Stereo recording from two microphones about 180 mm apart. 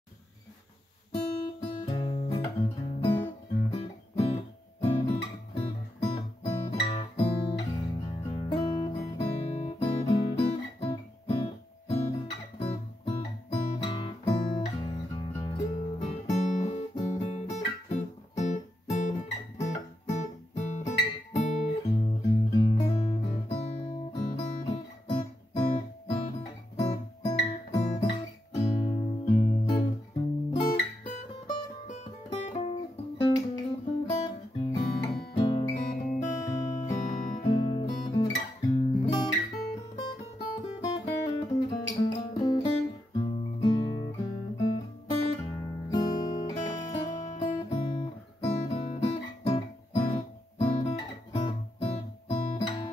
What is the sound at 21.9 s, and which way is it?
Guitar, 25° left (ahead or behind).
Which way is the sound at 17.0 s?
40° left (ahead or behind).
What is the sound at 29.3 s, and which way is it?
Music, 40° left (ahead or behind).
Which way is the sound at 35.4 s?
25° left (ahead or behind).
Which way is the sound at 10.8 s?
30° left (ahead or behind).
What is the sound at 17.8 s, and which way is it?
Music, 40° left (ahead or behind).